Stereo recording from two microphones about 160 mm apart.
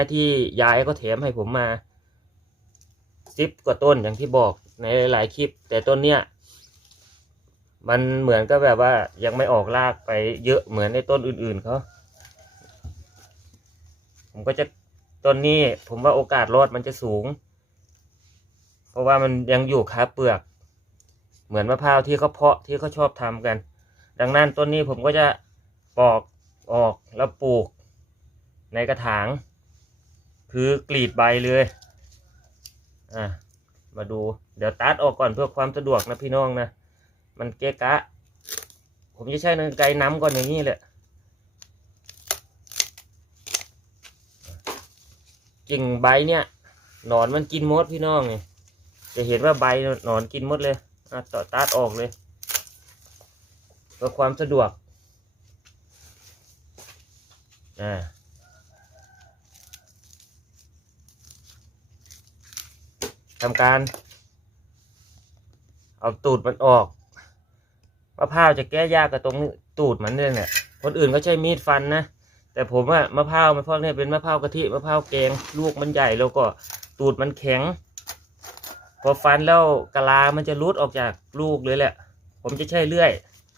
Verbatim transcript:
ที่ยายก็แถมให้ผมมาสิบกว่าต้นอย่างที่บอกในหลายคลิปแต่ต้นเนี้ยมันเหมือนก็แบบว่ายังไม่ออกรากไปเยอะเหมือนในต้นอื่นๆเขาผมก็จะต้นนี้ผมว่าโอกาสรอดมันจะสูงเพราะว่ามันยังอยู่คาเปลือกเหมือนมะพร้าวที่เขาเพาะที่เขาชอบทำกันดังนั้นต้นนี้ผมก็จะปอกออกแล้วปลูกในกระถางคือกรีดใบเลยอ่ะมาดูเดี๋ยวตัดออกก่อนเพื่อความสะดวกนะพี่น้องนะมันเกะกะผมจะใช้กรรไกรน้ำก่อนอย่างนี้แหละกิ่งใบเนี่ยหนอนมันกินมดพี่น้องเนี่ยจะเห็นว่าใบหนอนกินมดเลยอ่ะต่อตัดออกเลยเพื่อความสะดวกอ่าทำการเอาตูดมันออกมะพร้าวจะแก้ยากกับตรงตูดมันเนี่ยคนอื่นก็ใช้มีดฟันนะแต่ผมว่ามะพร้าวมันพวกนี้เป็นมะพร้าวกะทิมะพร้าวแกงลูกมันใหญ่แล้วก็ตูดมันแข็งพอฟันแล้วกะลามันจะรุดออกจากลูกเลยแหละผมจะใช้เลื่อย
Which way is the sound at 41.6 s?
10° left (ahead or behind).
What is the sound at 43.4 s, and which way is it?
Scissors, 5° left (ahead or behind).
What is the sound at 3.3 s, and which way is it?
Speech, 20° right (ahead or behind).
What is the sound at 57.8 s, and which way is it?
Speech, 15° right (ahead or behind).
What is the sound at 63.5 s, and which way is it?
Speech, 25° right (ahead or behind).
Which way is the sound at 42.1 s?
5° left (ahead or behind).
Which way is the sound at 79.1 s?
15° right (ahead or behind).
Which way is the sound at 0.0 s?
25° right (ahead or behind).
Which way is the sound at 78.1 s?
20° left (ahead or behind).